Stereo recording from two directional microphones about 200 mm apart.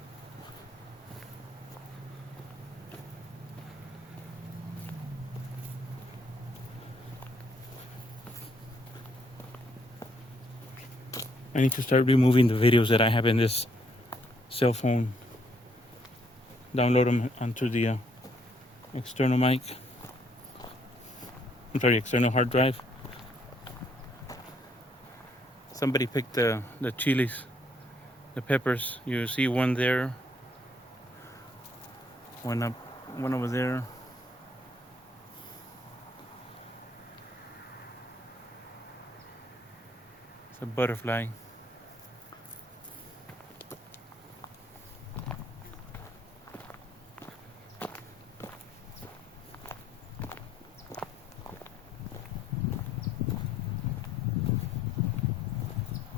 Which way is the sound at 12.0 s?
25° left (ahead or behind).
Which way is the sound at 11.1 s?
15° left (ahead or behind).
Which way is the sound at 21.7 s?
35° left (ahead or behind).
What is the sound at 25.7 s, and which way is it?
Speech, 20° left (ahead or behind).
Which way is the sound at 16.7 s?
35° left (ahead or behind).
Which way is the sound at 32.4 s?
15° left (ahead or behind).